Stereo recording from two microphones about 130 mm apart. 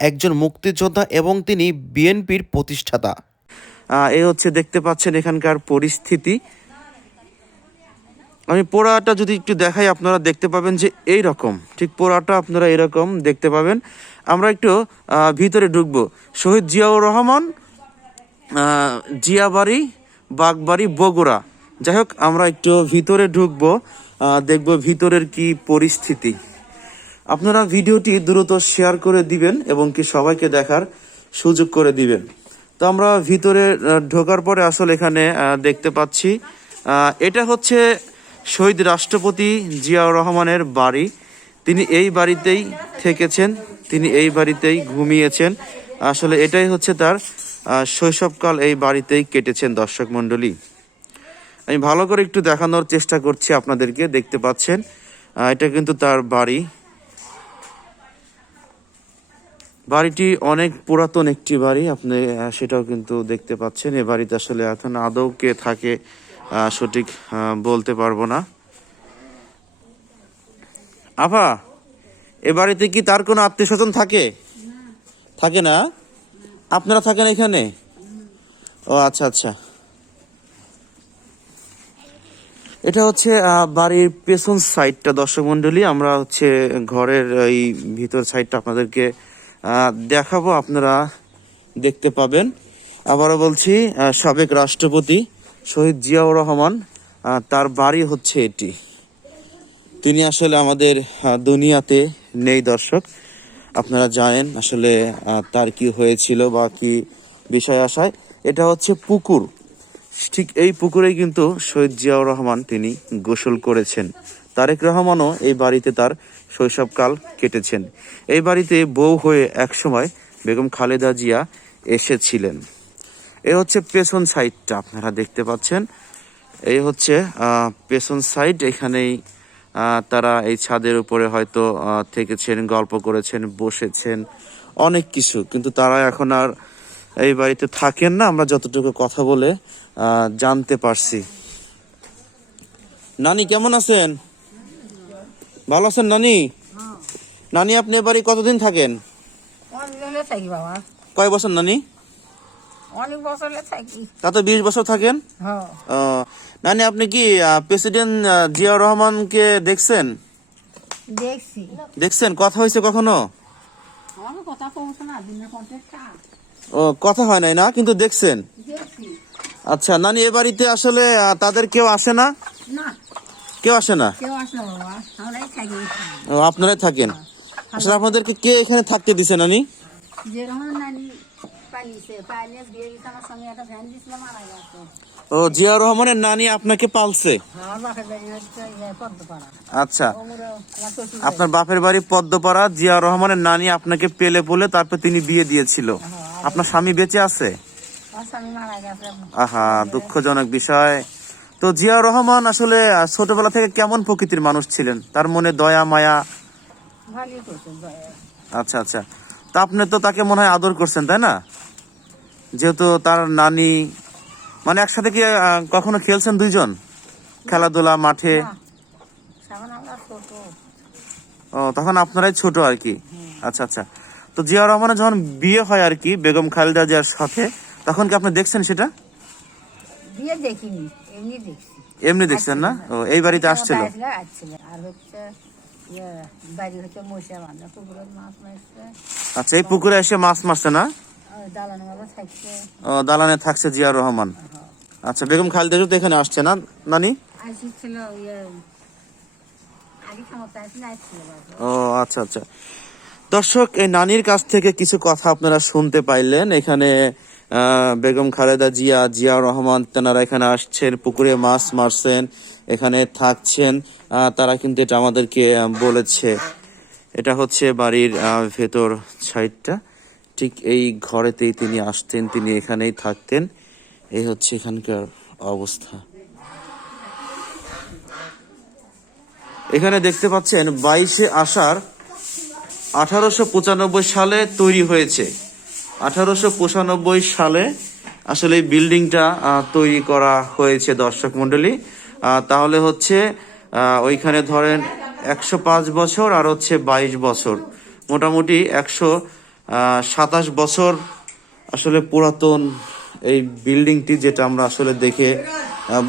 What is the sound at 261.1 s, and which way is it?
A man's voice, 30° left (ahead or behind).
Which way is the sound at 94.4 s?
35° left (ahead or behind).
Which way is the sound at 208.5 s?
20° left (ahead or behind).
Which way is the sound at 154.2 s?
35° left (ahead or behind).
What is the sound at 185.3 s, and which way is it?
A man's voice, 30° left (ahead or behind).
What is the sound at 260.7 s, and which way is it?
Speech, 5° left (ahead or behind).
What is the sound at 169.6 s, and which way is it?
Speech, 25° left (ahead or behind).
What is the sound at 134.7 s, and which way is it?
Speech, 40° left (ahead or behind).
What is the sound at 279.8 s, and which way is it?
Speech, 15° left (ahead or behind).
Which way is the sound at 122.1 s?
Centre (ahead or behind).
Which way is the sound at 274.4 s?
45° left (ahead or behind).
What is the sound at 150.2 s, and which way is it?
Speech, 15° left (ahead or behind).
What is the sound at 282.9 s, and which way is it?
A man's voice, 20° left (ahead or behind).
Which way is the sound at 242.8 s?
30° left (ahead or behind).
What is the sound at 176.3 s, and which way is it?
Speech, 45° left (ahead or behind).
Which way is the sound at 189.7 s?
25° left (ahead or behind).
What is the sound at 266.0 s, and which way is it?
A man's voice, 30° left (ahead or behind).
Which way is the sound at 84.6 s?
15° right (ahead or behind).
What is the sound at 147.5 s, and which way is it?
Speech, 40° left (ahead or behind).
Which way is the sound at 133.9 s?
25° left (ahead or behind).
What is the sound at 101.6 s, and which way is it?
Speech, 40° left (ahead or behind).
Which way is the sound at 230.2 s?
15° left (ahead or behind).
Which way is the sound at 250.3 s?
5° left (ahead or behind).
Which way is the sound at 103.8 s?
35° left (ahead or behind).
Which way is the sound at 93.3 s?
25° left (ahead or behind).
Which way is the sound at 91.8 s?
50° left (ahead or behind).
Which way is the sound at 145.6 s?
55° left (ahead or behind).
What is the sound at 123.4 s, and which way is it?
Speech, 20° left (ahead or behind).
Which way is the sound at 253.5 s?
15° left (ahead or behind).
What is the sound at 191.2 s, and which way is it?
Speech, 25° left (ahead or behind).